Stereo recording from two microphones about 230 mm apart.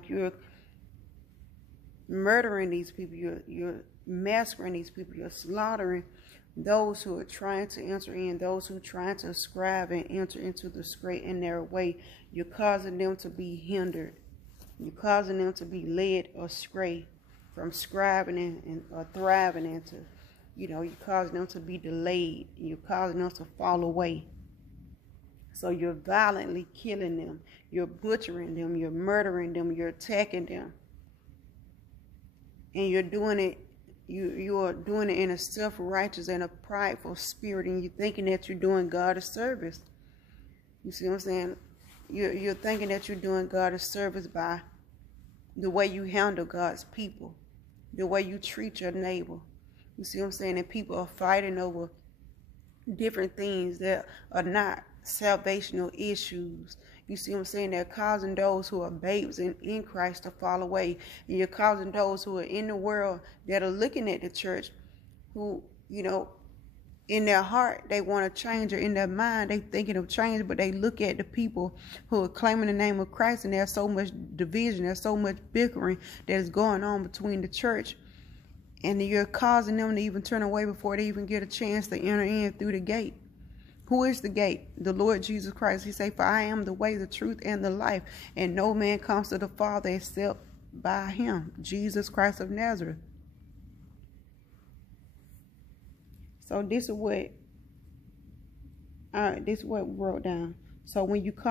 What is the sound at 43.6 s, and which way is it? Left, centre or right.
Speech, centre.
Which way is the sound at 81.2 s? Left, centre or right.
Centre.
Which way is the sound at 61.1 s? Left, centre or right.
Centre.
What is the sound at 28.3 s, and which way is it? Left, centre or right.
Speech, left.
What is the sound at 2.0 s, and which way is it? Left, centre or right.
Speech, centre.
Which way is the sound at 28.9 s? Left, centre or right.
Centre.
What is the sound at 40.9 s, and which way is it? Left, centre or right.
Speech, centre.